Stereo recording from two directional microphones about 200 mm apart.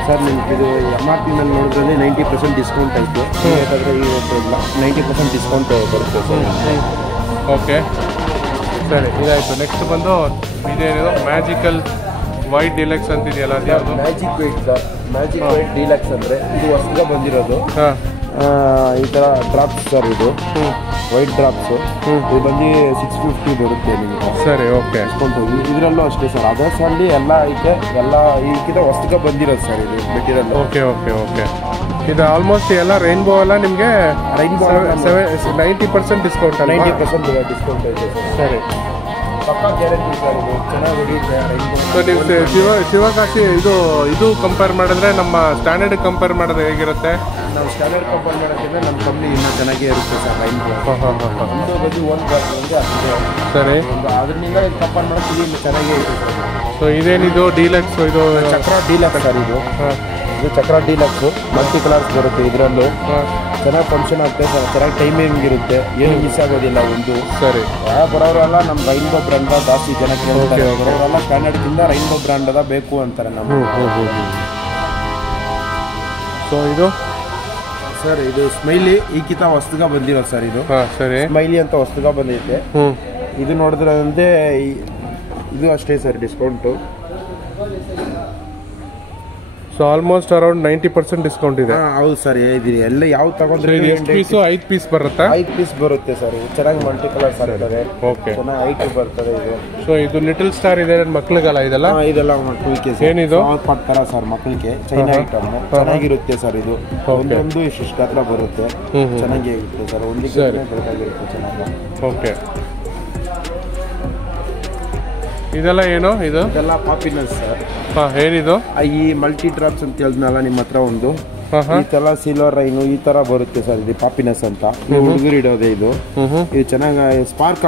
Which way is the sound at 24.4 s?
5° right (ahead or behind).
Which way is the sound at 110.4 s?
25° right (ahead or behind).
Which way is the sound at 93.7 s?
35° right (ahead or behind).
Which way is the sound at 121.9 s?
35° left (ahead or behind).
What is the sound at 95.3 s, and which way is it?
Speech, 30° left (ahead or behind).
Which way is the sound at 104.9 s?
40° left (ahead or behind).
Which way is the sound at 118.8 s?
50° left (ahead or behind).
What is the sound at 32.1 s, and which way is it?
Speech, 10° right (ahead or behind).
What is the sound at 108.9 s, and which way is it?
Speech, 30° right (ahead or behind).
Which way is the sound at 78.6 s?
60° left (ahead or behind).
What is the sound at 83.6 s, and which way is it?
Speech, 35° left (ahead or behind).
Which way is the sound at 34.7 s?
15° right (ahead or behind).